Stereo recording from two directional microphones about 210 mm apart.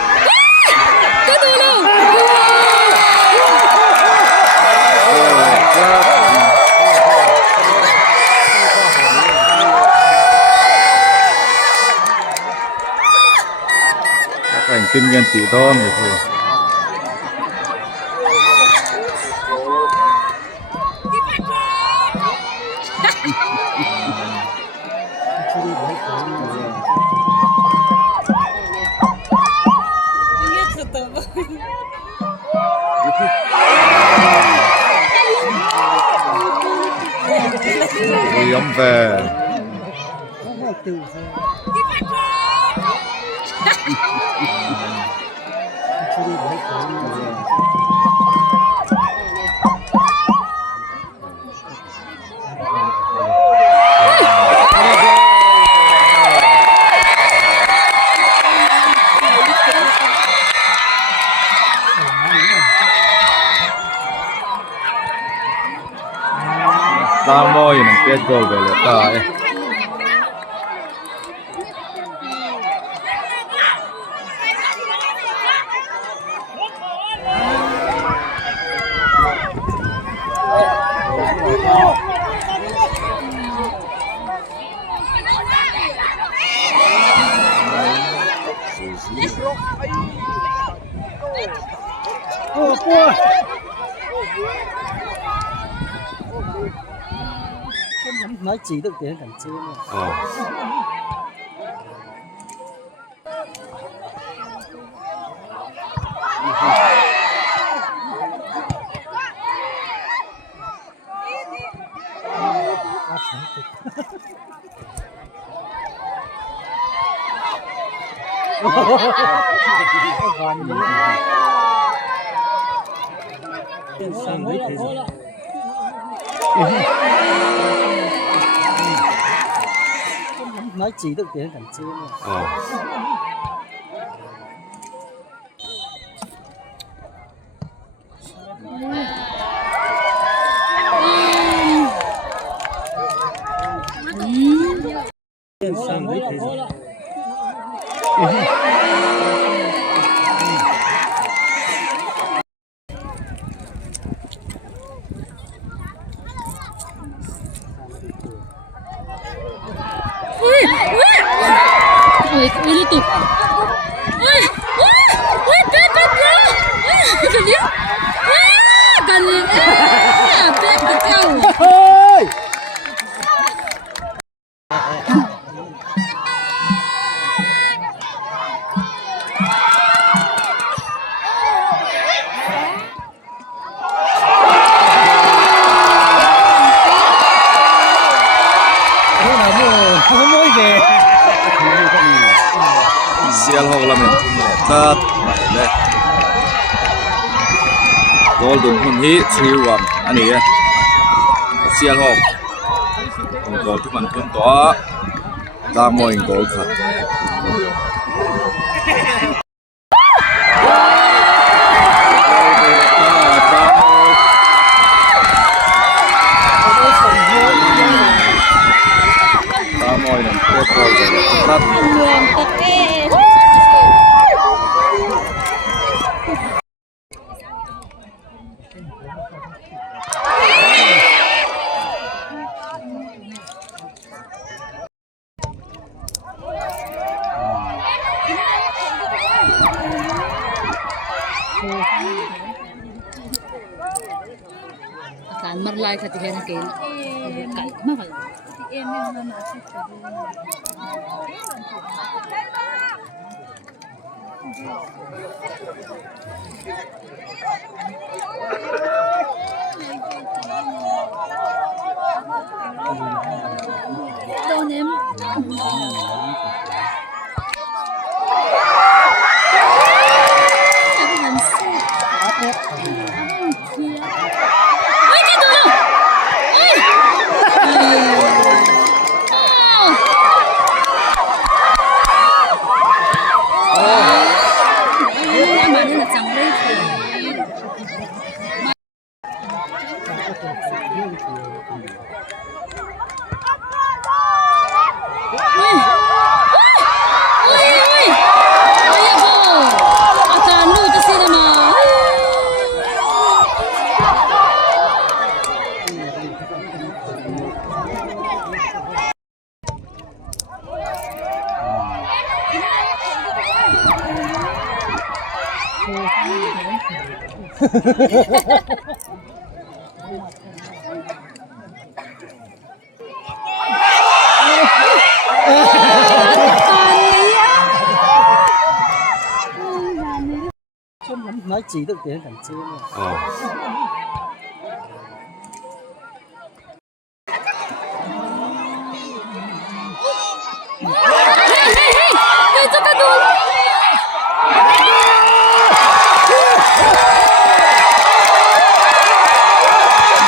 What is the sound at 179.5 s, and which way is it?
Crowd, 25° right (ahead or behind).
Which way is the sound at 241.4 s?
45° right (ahead or behind).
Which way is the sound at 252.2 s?
35° right (ahead or behind).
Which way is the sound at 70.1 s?
55° right (ahead or behind).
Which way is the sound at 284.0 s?
25° right (ahead or behind).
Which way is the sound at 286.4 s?
55° right (ahead or behind).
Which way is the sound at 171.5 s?
20° left (ahead or behind).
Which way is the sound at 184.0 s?
40° right (ahead or behind).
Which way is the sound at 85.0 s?
55° right (ahead or behind).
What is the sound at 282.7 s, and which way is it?
Crowd, 5° left (ahead or behind).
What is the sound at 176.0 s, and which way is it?
Music, 50° left (ahead or behind).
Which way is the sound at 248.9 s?
5° left (ahead or behind).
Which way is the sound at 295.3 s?
5° left (ahead or behind).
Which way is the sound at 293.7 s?
15° right (ahead or behind).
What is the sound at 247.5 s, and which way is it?
Speech, 40° right (ahead or behind).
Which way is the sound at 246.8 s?
50° left (ahead or behind).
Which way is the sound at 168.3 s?
60° right (ahead or behind).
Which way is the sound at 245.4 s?
55° right (ahead or behind).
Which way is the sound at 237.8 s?
40° right (ahead or behind).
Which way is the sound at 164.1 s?
60° right (ahead or behind).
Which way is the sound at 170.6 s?
60° right (ahead or behind).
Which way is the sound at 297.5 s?
55° right (ahead or behind).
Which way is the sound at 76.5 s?
35° right (ahead or behind).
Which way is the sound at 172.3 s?
45° right (ahead or behind).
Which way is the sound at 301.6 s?
25° right (ahead or behind).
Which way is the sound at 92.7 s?
55° left (ahead or behind).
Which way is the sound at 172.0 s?
10° left (ahead or behind).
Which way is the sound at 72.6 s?
50° right (ahead or behind).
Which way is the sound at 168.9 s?
60° right (ahead or behind).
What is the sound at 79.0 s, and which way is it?
Run, 10° left (ahead or behind).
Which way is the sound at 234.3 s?
35° right (ahead or behind).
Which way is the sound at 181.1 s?
50° left (ahead or behind).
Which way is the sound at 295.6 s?
55° right (ahead or behind).